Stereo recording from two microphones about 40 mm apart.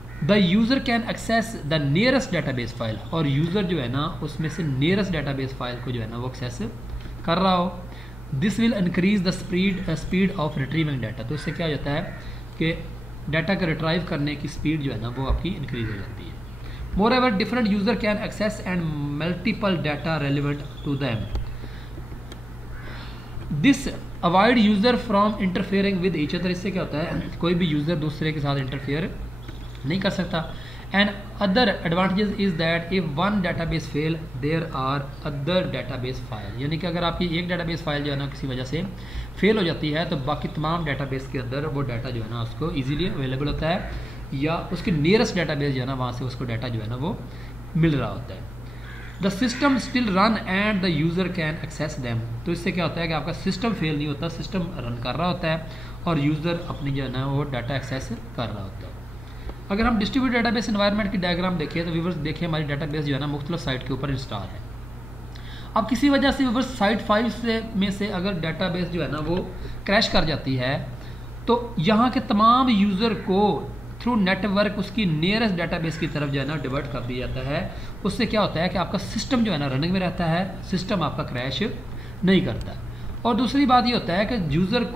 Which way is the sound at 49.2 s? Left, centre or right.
Centre.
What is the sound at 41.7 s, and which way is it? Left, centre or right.
A man's voice, centre.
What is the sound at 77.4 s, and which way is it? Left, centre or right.
A man's voice, centre.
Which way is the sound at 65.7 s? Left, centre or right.
Centre.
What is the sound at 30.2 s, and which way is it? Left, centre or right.
A man's voice, centre.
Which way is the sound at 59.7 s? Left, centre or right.
Centre.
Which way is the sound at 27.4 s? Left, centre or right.
Centre.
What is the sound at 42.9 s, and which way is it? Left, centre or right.
Speech, centre.